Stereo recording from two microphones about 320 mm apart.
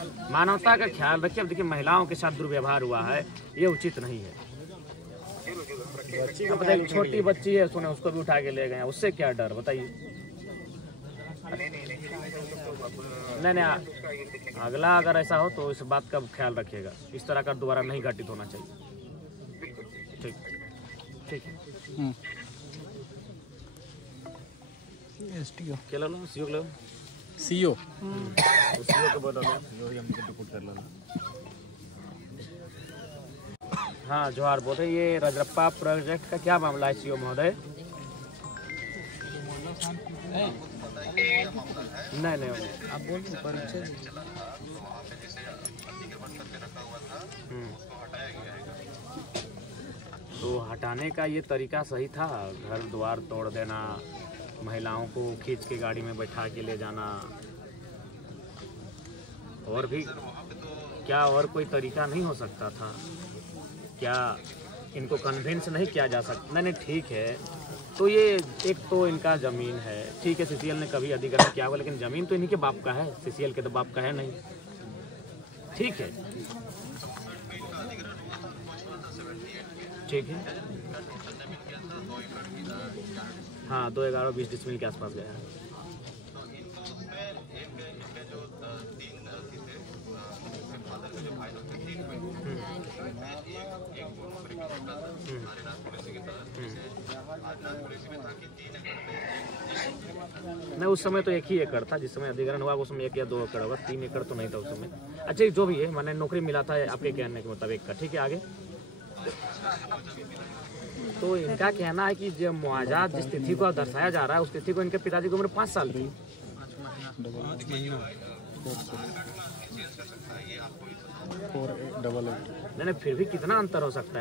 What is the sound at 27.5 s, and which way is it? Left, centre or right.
Speech, centre.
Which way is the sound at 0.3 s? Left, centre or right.
Centre.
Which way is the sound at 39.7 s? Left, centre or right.
Left.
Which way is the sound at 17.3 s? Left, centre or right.
Centre.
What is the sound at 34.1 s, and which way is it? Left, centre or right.
Speech, centre.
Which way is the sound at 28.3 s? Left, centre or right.
Right.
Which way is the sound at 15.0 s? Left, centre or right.
Centre.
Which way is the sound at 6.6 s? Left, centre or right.
Right.